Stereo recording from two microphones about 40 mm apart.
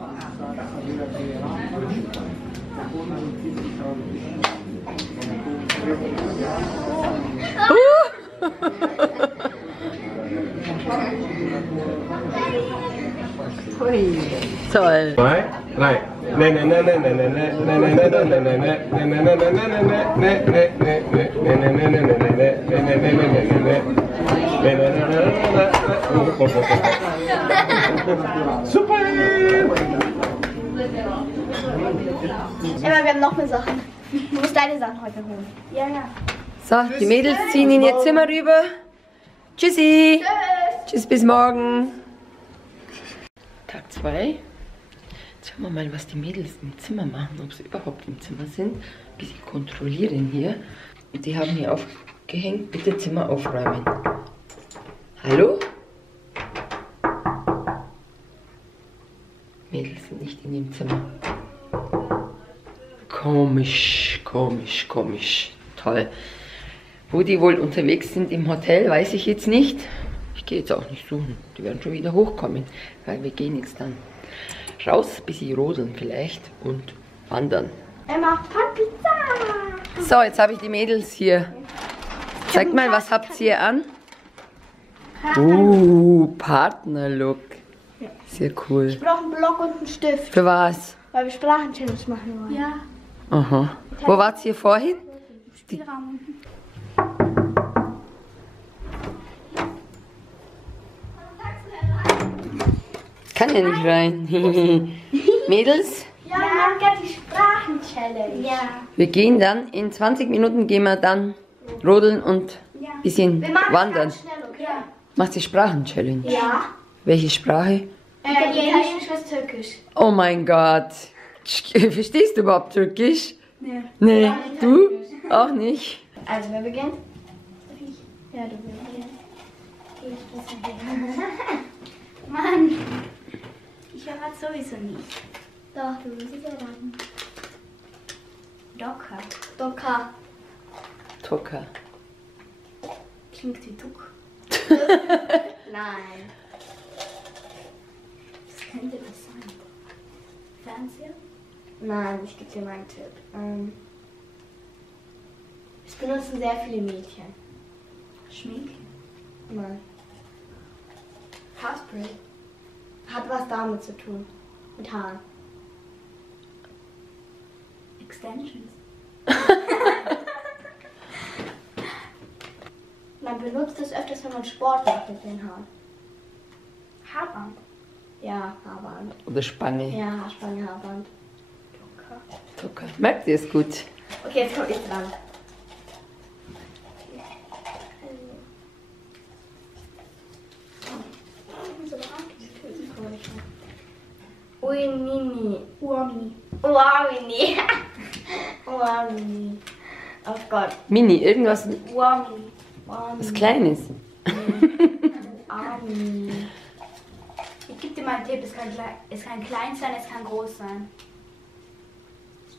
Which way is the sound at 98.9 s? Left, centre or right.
Centre.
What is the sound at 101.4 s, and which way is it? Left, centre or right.
Music, centre.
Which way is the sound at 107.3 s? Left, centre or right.
Centre.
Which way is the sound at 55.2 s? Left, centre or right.
Left.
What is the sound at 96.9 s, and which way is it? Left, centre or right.
Music, centre.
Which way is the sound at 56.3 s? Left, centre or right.
Centre.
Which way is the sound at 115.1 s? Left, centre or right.
Centre.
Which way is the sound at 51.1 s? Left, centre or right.
Left.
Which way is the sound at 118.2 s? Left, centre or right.
Centre.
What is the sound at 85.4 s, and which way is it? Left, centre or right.
A woman's voice, centre.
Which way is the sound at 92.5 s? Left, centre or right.
Centre.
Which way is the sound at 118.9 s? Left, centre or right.
Centre.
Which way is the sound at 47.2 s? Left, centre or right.
Centre.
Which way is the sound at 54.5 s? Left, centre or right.
Centre.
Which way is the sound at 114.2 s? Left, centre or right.
Centre.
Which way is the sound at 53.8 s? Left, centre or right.
Centre.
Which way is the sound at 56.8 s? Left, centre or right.
Centre.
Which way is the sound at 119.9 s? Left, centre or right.
Centre.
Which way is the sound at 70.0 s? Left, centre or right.
Centre.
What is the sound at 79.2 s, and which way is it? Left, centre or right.
Speech, centre.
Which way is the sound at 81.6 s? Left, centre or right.
Centre.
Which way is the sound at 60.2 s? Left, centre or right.
Centre.